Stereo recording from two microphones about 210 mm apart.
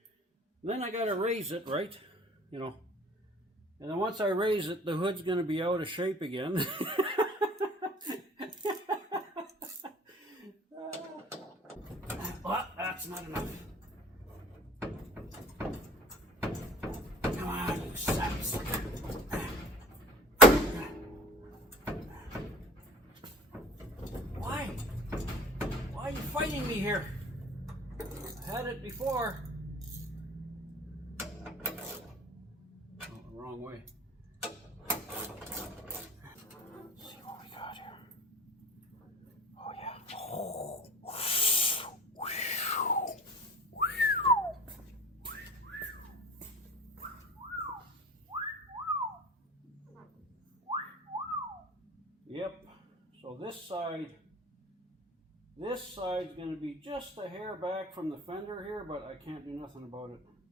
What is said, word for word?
Then I got to raise it, right? You know. And then once I raise it, the hood's going to be out of shape again. Well, that's not enough. Come on, you saps. Why? Why are you fighting me here? I had it before. Oh, the wrong way. Let's see what we got here. Oh, yeah. Oh. Yep, so this side, this side's going to be just a hair back from the fender here, but I can't do nothing about it.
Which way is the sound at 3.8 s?
20° right (ahead or behind).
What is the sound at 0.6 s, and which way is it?
Speech, 35° right (ahead or behind).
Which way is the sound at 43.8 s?
55° left (ahead or behind).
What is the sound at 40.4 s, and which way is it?
Snort, 30° left (ahead or behind).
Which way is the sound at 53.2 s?
20° right (ahead or behind).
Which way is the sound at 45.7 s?
55° right (ahead or behind).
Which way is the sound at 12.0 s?
10° right (ahead or behind).